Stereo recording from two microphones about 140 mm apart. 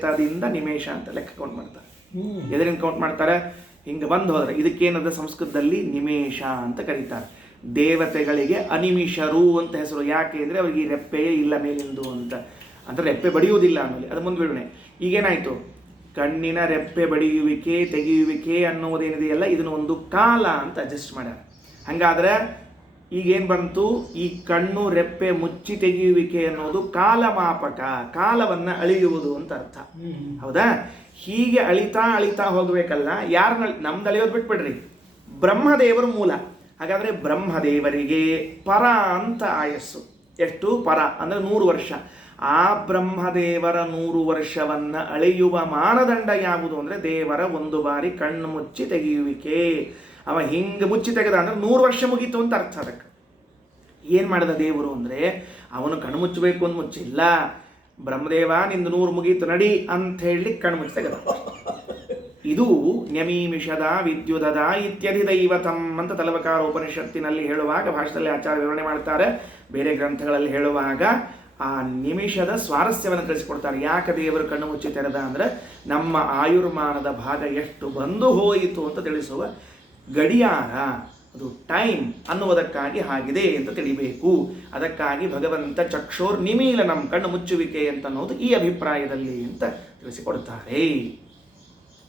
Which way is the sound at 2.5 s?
10° right (ahead or behind).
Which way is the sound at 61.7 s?
90° left.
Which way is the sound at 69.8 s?
10° right (ahead or behind).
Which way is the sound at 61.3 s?
90° left.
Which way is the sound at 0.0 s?
10° right (ahead or behind).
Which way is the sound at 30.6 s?
5° right (ahead or behind).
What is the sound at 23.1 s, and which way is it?
Speech, 10° right (ahead or behind).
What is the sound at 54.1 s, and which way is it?
Speech, 5° right (ahead or behind).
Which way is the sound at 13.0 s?
10° right (ahead or behind).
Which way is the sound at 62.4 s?
10° right (ahead or behind).